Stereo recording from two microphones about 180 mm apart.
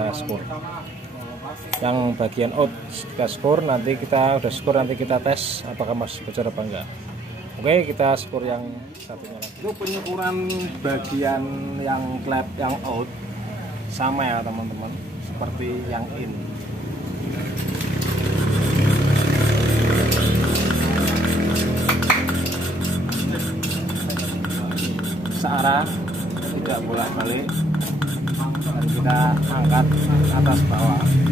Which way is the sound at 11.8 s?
25° right (ahead or behind).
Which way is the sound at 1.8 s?
30° right (ahead or behind).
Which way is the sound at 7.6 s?
35° right (ahead or behind).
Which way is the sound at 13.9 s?
35° right (ahead or behind).